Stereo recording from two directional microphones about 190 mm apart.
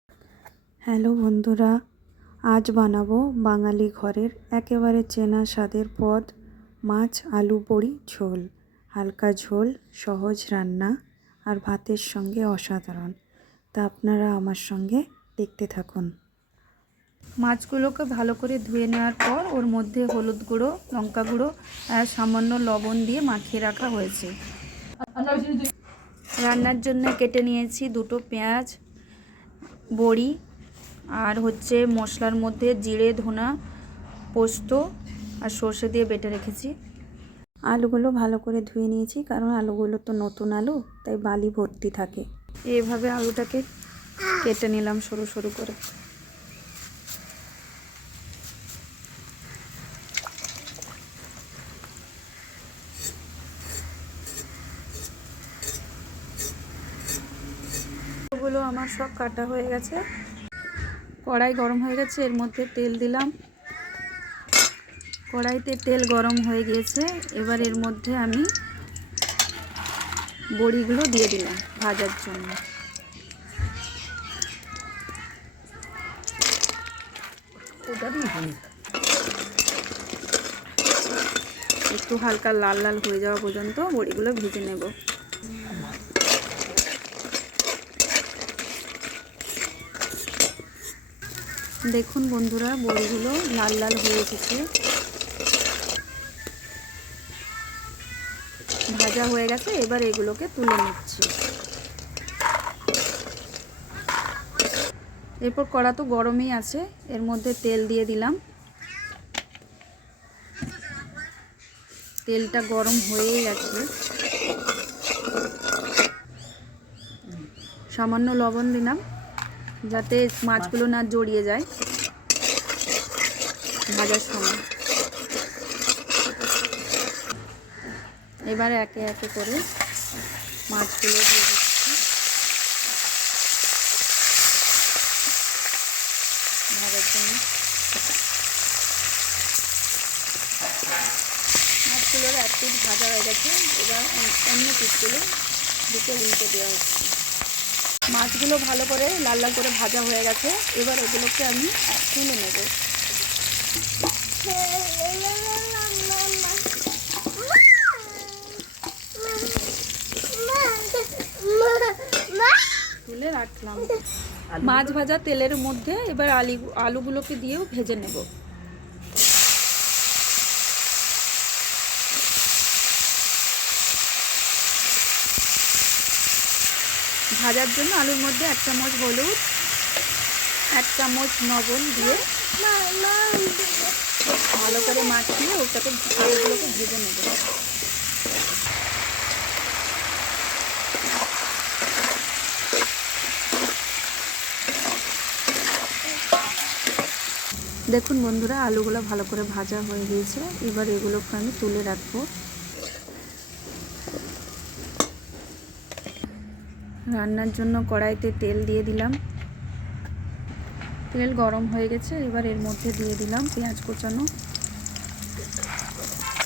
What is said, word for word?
Hello বন্ধুরা, আজ বানাবো বাঙালি ঘরের একেবারে চেনা স্বাদের পদ মাছ আলু বড়ি ঝোল। হালকা ঝোল, সহজ রান্না আর ভাতের সঙ্গে অসাধারণ। তা আপনারা আমার সঙ্গে দেখতে থাকুন। মাছগুলোকে ভালো করে ধুয়ে নেওয়ার পর ওর মধ্যে হলুদ গুঁড়ো, লঙ্কা গুঁড়ো আর সামান্য লবণ দিয়ে মাখিয়ে রাখা হয়েছে। রান্নার জন্য কেটে নিয়েছি দুটো পেঁয়াজ, বড়ি আর হচ্ছে মশলার মধ্যে জিরে, ধনা, পোস্ত আর সর্ষে দিয়ে বেটে রেখেছি। আলুগুলো ভালো করে ধুয়ে নিয়েছি, কারণ আলুগুলো তো নতুন আলু, তাই বালি ভর্তি থাকে। এইভাবে আলুটাকে কেটে নিলাম সরু সরু করে। আলুগুলো আমার সব কাটা হয়ে গেছে। কড়াই গরম হয়ে গেছে, এর মধ্যে তেল দিলাম। কড়াইতে তেল গরম হয়ে গিয়েছে, এবার এর মধ্যে আমি বড়িগুলো দিয়ে দিলাম ভাজার জন্য। একটু হালকা লাল লাল হয়ে যাওয়া পর্যন্ত বড়িগুলো ভেজে নেব। দেখুন বন্ধুরা, বড়িগুলো লাল লাল হয়ে এসেছে, ভাজা হয়ে গেছে। এবার এগুলোকে তুলে নিচ্ছি। এরপর কড়া তো গরমই আছে, এর মধ্যে তেল দিয়ে দিলাম। তেলটা গরম হয়ে গেছে, সামান্য লবণ দিলাম যাতে মাছগুলো না জড়িয়ে যায় ভাজার সময়। এবার একে একে করে মাছগুলো দিয়ে দিচ্ছি ভাজার জন্য। মাছগুলোর এক পিঠ ভাজা হয়ে গেছে, এবার অন্য পিঠগুলো দিকে উল্টে দেওয়া হচ্ছে। মাছগুলো ভালো করে লাল লাল করে ভাজা হয়ে গেছে, এবার এগুলোকে আমি তুলে নেব। তুলে রাখলাম। মাছ ভাজা তেলের মধ্যে এবার আলু আলুগুলোকে দিয়েও ভেজে নেব। ভাজার জন্য আলুর মধ্যে এক চামচ হলুদ, এক চামচ লবণ দিয়ে ভালো করে মাখিয়ে ওটাকে আলুগুলোকে ভেজে নেব। দেখুন বন্ধুরা, আলুগুলো ভালো করে ভাজা হয়ে গিয়েছে, এবার এগুলোকে আমি তুলে রাখবো। রান্নার জন্য কড়াইতে তেল দিয়ে দিলাম। তেল গরম হয়ে গেছে, এবার এর মধ্যে দিয়ে দিলাম পেঁয়াজ কোচানো।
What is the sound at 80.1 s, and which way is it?
Clink, 25° left (ahead or behind).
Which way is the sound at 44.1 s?
Centre (ahead or behind).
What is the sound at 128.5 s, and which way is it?
Speech, 20° right (ahead or behind).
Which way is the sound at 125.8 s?
15° left (ahead or behind).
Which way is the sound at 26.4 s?
15° right (ahead or behind).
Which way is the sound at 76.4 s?
10° left (ahead or behind).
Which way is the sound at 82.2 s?
15° right (ahead or behind).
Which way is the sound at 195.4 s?
Centre (ahead or behind).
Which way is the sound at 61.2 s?
20° right (ahead or behind).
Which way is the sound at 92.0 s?
20° right (ahead or behind).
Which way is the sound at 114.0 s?
15° left (ahead or behind).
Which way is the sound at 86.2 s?
5° left (ahead or behind).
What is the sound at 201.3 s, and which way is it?
Speech, 20° right (ahead or behind).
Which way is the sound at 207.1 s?
15° right (ahead or behind).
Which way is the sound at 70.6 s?
15° right (ahead or behind).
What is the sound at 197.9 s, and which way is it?
Speech, 20° right (ahead or behind).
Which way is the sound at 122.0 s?
10° left (ahead or behind).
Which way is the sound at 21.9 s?
20° right (ahead or behind).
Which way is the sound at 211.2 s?
25° right (ahead or behind).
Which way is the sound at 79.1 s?
15° left (ahead or behind).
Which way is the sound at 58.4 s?
15° right (ahead or behind).